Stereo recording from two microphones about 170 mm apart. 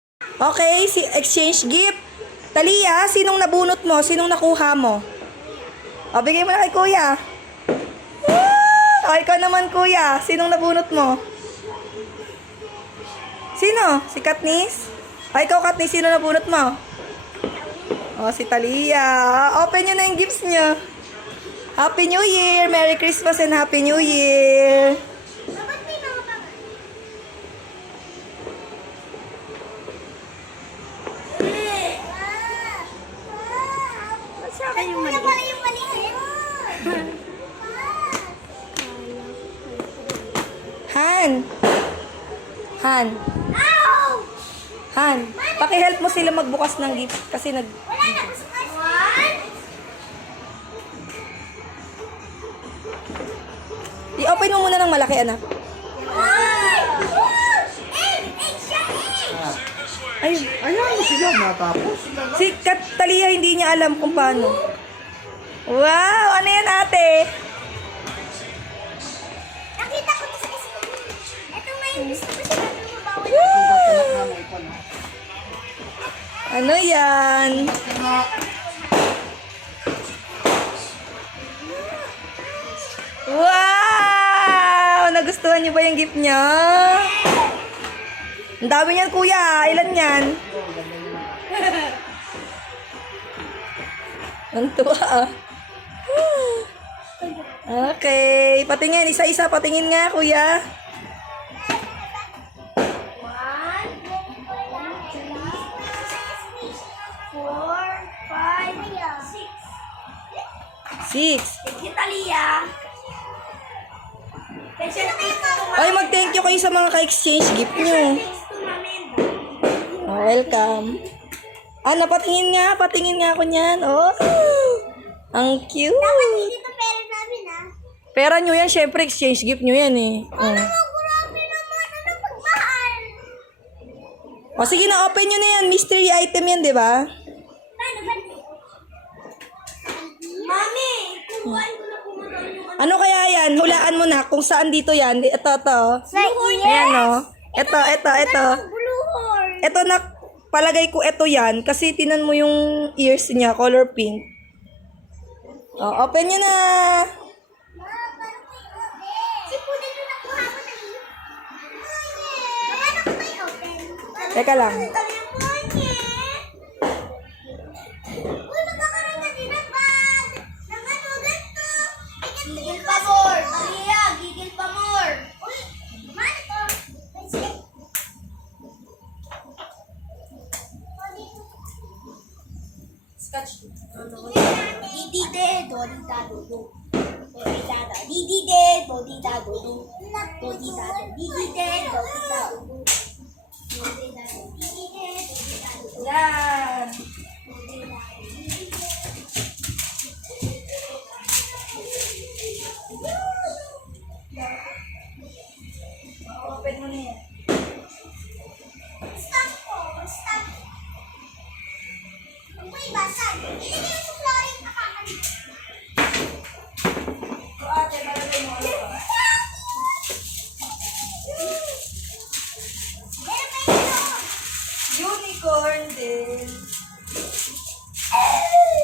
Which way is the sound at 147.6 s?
20° right (ahead or behind).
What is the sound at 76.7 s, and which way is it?
Speech, 25° right (ahead or behind).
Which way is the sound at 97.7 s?
25° right (ahead or behind).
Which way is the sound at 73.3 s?
20° right (ahead or behind).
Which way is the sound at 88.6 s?
20° right (ahead or behind).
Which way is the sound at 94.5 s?
25° right (ahead or behind).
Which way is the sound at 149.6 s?
15° right (ahead or behind).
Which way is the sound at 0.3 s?
25° right (ahead or behind).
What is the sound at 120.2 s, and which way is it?
A woman's voice, 30° right (ahead or behind).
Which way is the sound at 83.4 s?
Centre (ahead or behind).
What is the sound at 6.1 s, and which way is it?
A woman's voice, 20° right (ahead or behind).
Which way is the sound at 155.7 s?
25° right (ahead or behind).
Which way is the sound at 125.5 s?
20° right (ahead or behind).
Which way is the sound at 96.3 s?
25° right (ahead or behind).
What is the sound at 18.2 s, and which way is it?
A woman's voice, 20° right (ahead or behind).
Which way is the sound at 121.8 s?
35° right (ahead or behind).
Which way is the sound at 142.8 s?
40° right (ahead or behind).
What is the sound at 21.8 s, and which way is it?
A woman's voice, 25° right (ahead or behind).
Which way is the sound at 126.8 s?
25° right (ahead or behind).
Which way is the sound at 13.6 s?
15° right (ahead or behind).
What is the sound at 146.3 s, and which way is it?
A child's voice, 40° right (ahead or behind).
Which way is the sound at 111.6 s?
Centre (ahead or behind).